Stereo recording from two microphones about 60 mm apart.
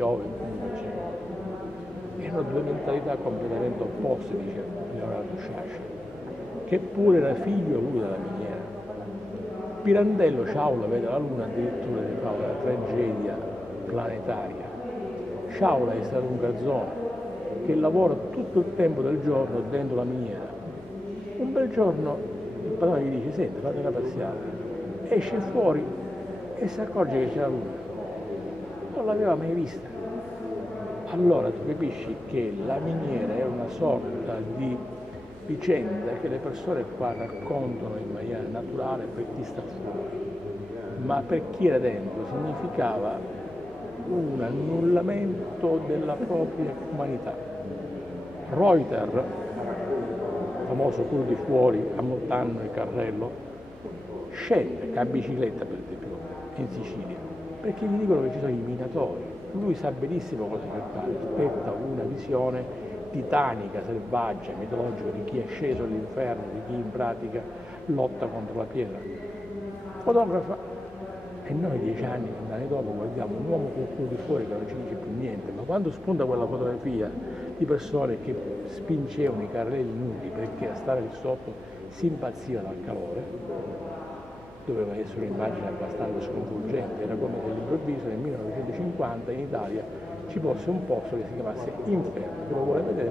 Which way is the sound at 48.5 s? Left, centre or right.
Centre.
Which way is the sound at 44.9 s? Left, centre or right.
Centre.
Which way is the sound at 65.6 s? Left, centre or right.
Right.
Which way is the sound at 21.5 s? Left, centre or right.
Centre.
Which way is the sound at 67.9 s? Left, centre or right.
Centre.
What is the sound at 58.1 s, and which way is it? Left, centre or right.
A man's voice, centre.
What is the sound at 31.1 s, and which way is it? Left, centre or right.
A man's voice, centre.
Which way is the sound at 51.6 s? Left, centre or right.
Centre.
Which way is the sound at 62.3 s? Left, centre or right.
Centre.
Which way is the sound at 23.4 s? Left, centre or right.
Centre.